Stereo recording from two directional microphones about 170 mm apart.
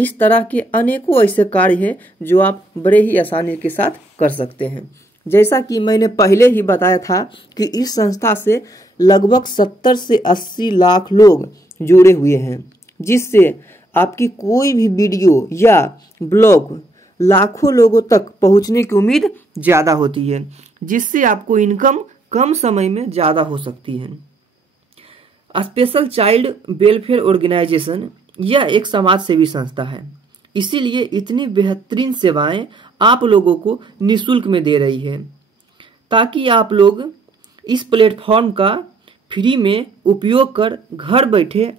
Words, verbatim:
इस तरह के अनेकों ऐसे कार्य हैं जो आप बड़े ही आसानी के साथ कर सकते हैं। जैसा कि मैंने पहले ही बताया था कि इस संस्था से लगभग सत्तर से अस्सी लाख लोग जुड़े हुए हैं, जिससे आपकी कोई भी वीडियो या ब्लॉग लाखों लोगों तक पहुंचने की उम्मीद ज़्यादा होती है, जिससे आपको इनकम कम समय में ज़्यादा हो सकती है। स्पेशल चाइल्ड वेलफेयर ऑर्गेनाइजेशन यह एक समाज सेवी संस्था है, इसीलिए इतनी बेहतरीन सेवाएं आप लोगों को निःशुल्क में दे रही है, ताकि आप लोग इस प्लेटफॉर्म का फ्री में उपयोग कर घर बैठे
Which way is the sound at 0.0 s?
10° left (ahead or behind).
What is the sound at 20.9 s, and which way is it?
Speech, 50° right (ahead or behind).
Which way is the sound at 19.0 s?
Centre (ahead or behind).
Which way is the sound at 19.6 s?
15° right (ahead or behind).